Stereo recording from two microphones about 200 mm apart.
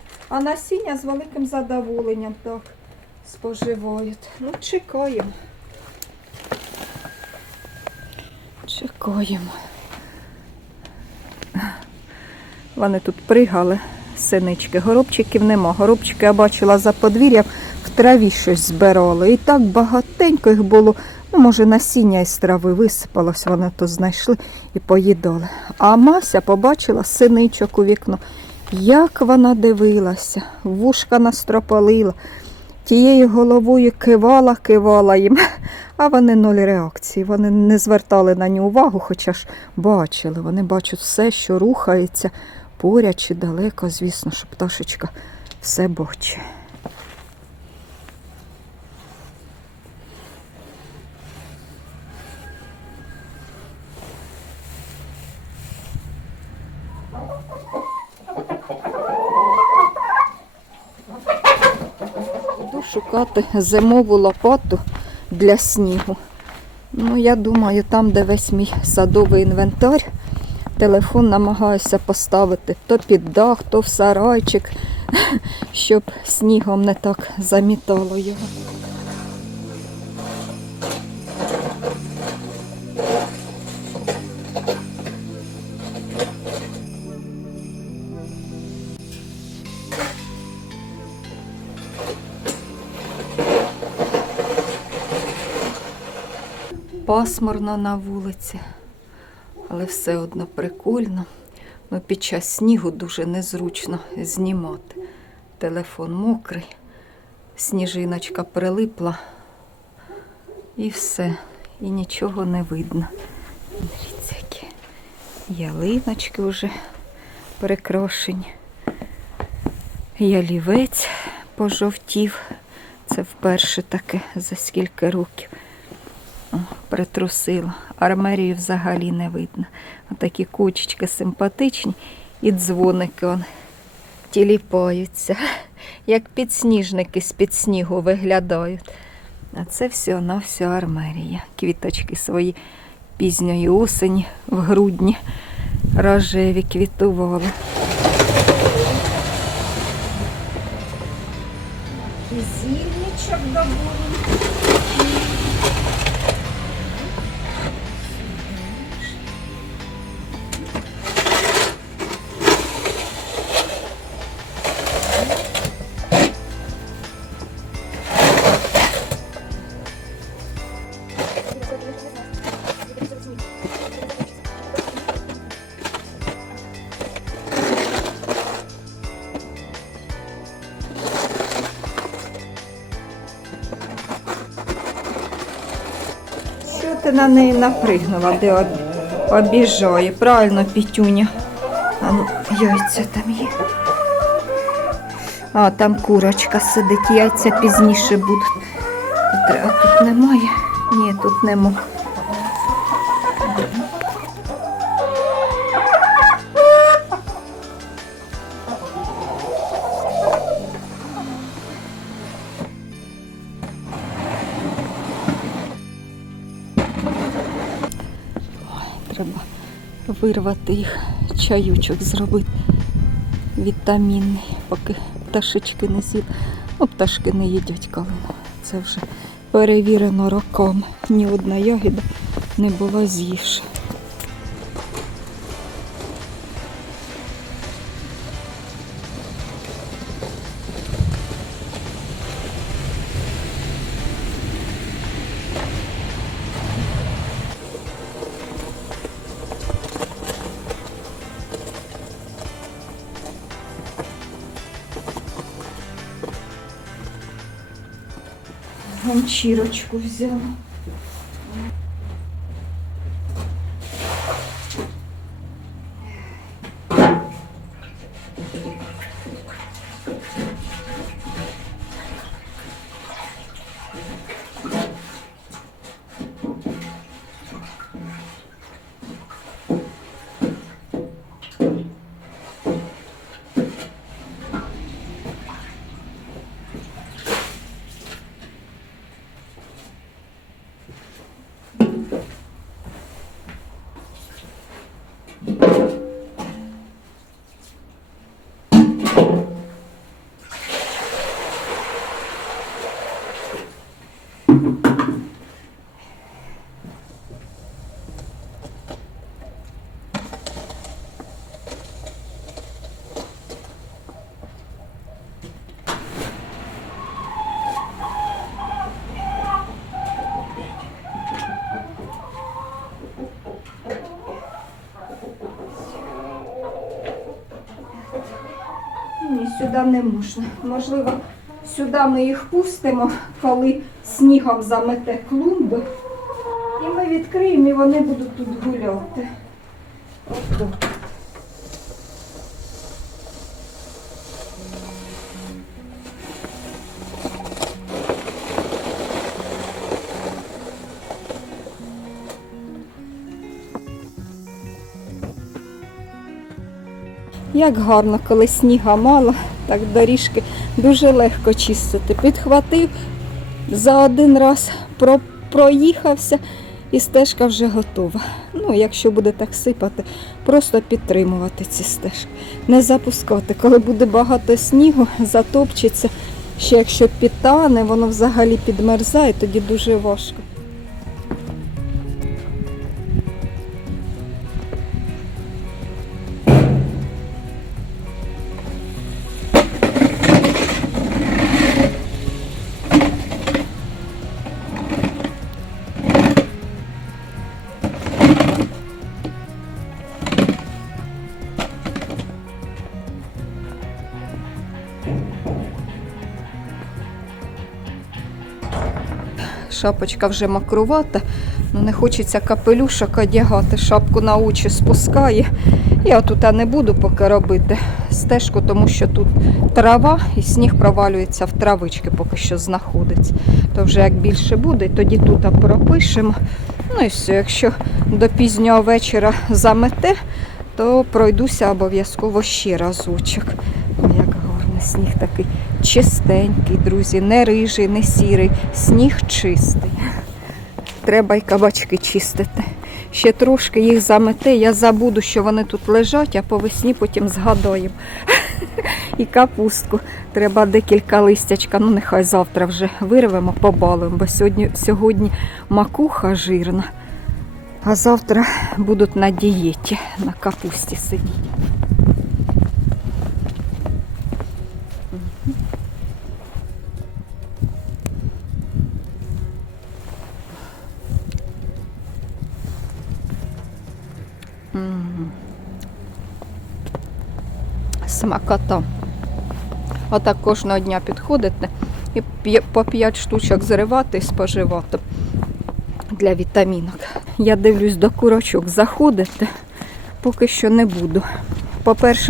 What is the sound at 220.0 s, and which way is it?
A woman's voice, 30° right (ahead or behind).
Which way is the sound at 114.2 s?
5° right (ahead or behind).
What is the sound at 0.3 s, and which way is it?
Speech, 10° right (ahead or behind).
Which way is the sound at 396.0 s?
5° left (ahead or behind).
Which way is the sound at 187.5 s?
15° right (ahead or behind).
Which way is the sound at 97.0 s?
Centre (ahead or behind).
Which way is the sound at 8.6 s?
25° right (ahead or behind).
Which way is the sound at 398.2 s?
Centre (ahead or behind).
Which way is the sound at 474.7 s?
Centre (ahead or behind).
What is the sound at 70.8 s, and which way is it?
A woman's voice, 20° right (ahead or behind).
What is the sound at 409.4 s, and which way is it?
Speech, centre (ahead or behind).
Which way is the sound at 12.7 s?
10° right (ahead or behind).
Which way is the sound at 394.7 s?
5° left (ahead or behind).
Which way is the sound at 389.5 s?
10° right (ahead or behind).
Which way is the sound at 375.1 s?
25° left (ahead or behind).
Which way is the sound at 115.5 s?
Centre (ahead or behind).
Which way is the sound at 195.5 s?
10° left (ahead or behind).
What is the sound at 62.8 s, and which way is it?
Speech, 25° right (ahead or behind).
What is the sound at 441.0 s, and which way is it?
Speech, 10° right (ahead or behind).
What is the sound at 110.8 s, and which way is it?
Speech, 5° right (ahead or behind).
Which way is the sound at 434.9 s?
10° left (ahead or behind).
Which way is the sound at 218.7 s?
25° right (ahead or behind).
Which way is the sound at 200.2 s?
Centre (ahead or behind).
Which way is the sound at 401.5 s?
Centre (ahead or behind).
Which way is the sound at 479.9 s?
Centre (ahead or behind).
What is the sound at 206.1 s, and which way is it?
Chicken, 20° left (ahead or behind).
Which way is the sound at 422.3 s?
Centre (ahead or behind).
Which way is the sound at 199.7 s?
20° left (ahead or behind).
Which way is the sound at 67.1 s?
20° right (ahead or behind).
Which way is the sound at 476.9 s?
5° right (ahead or behind).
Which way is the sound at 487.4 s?
10° right (ahead or behind).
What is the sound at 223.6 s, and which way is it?
A woman's voice, 25° right (ahead or behind).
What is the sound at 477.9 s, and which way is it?
Speech, centre (ahead or behind).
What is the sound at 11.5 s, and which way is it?
Sniff, 10° right (ahead or behind).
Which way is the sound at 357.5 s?
25° left (ahead or behind).